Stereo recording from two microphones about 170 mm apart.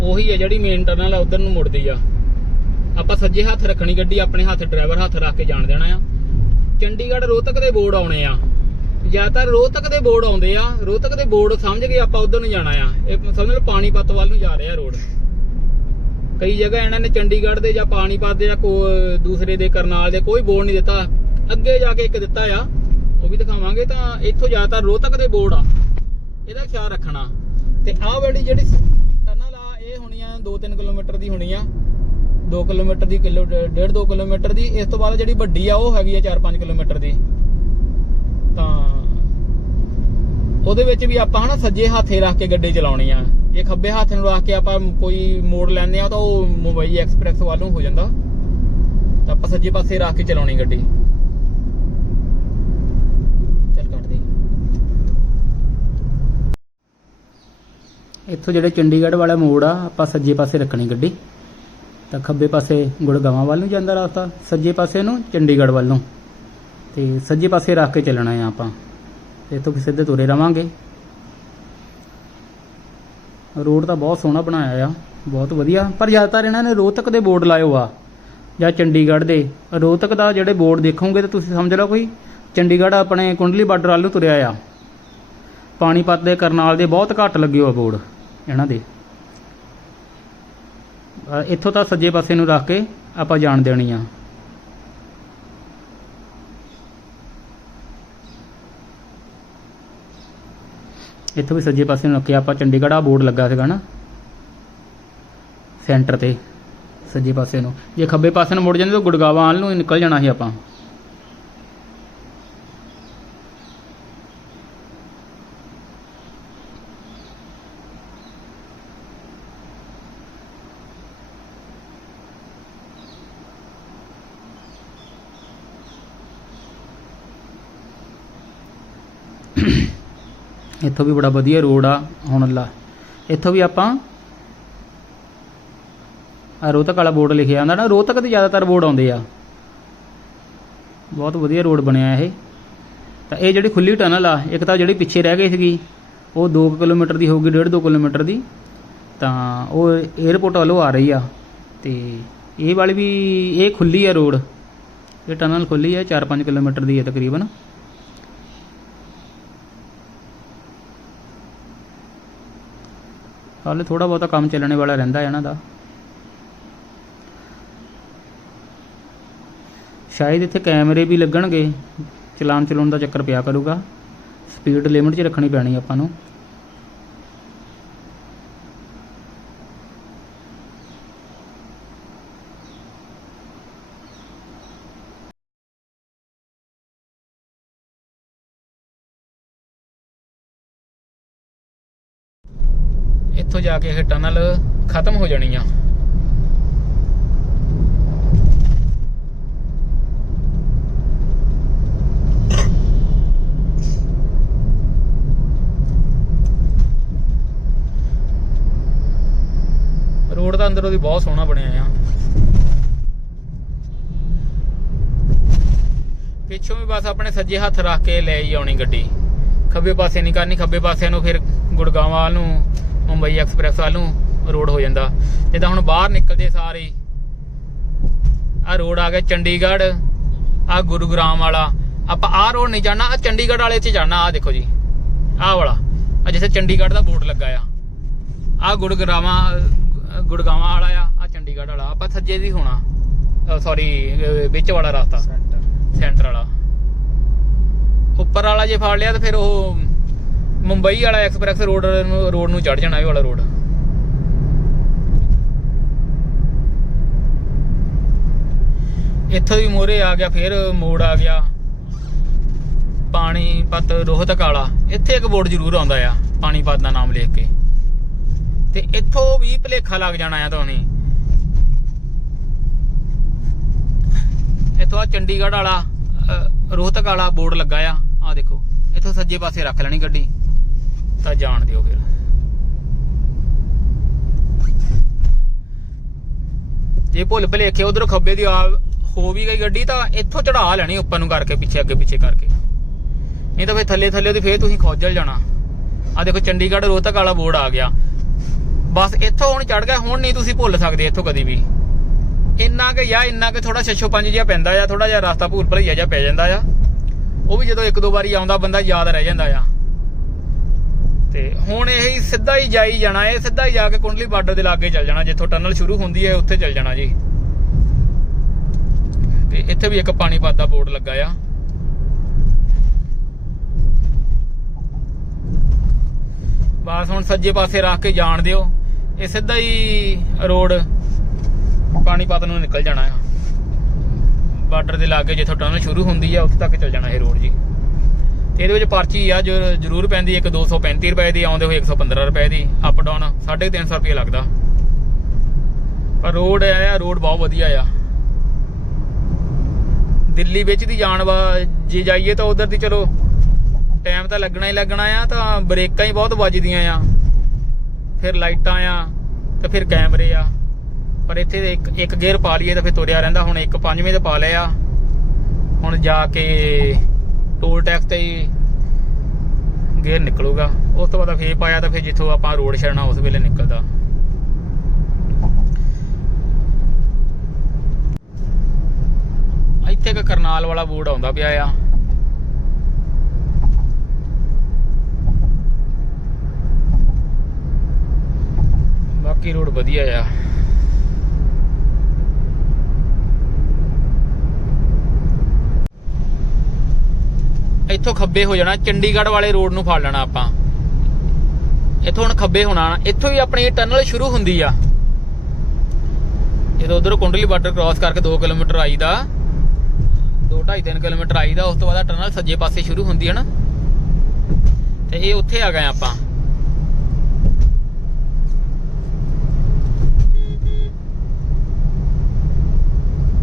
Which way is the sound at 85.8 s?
15° left (ahead or behind).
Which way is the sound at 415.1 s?
5° right (ahead or behind).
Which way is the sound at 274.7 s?
10° right (ahead or behind).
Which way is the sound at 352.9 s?
15° right (ahead or behind).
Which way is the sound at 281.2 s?
15° right (ahead or behind).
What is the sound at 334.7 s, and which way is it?
Speech, 5° right (ahead or behind).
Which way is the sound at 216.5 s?
5° right (ahead or behind).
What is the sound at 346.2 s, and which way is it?
Speech, 10° right (ahead or behind).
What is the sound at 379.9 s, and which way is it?
Speech, 5° right (ahead or behind).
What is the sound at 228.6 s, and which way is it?
A man's voice, 5° right (ahead or behind).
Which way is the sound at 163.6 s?
15° left (ahead or behind).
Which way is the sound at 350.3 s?
10° right (ahead or behind).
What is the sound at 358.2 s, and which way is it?
Speech, 10° right (ahead or behind).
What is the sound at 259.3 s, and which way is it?
Speech, 5° right (ahead or behind).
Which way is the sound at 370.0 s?
15° right (ahead or behind).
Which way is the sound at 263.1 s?
10° right (ahead or behind).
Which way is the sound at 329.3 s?
10° right (ahead or behind).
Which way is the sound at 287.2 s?
15° right (ahead or behind).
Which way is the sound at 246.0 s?
5° right (ahead or behind).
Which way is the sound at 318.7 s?
10° right (ahead or behind).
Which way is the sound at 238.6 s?
5° right (ahead or behind).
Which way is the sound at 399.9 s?
5° right (ahead or behind).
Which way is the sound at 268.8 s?
15° right (ahead or behind).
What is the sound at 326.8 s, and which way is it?
A man's voice, 10° right (ahead or behind).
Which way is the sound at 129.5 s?
5° left (ahead or behind).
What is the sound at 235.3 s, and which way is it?
Vehicle, centre (ahead or behind).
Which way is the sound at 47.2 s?
30° left (ahead or behind).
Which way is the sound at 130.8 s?
10° left (ahead or behind).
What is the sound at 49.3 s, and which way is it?
Speech, 20° left (ahead or behind).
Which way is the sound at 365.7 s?
15° right (ahead or behind).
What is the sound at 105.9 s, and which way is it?
Speech, 15° left (ahead or behind).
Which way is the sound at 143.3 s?
10° left (ahead or behind).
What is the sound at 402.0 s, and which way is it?
Speech, 5° right (ahead or behind).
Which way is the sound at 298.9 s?
15° right (ahead or behind).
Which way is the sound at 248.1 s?
5° right (ahead or behind).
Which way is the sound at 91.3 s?
15° left (ahead or behind).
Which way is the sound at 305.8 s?
10° right (ahead or behind).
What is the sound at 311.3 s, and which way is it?
A man's voice, 15° right (ahead or behind).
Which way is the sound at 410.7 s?
15° right (ahead or behind).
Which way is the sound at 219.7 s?
15° right (ahead or behind).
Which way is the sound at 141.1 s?
10° left (ahead or behind).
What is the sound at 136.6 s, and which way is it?
A man's voice, 10° left (ahead or behind).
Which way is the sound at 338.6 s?
15° right (ahead or behind).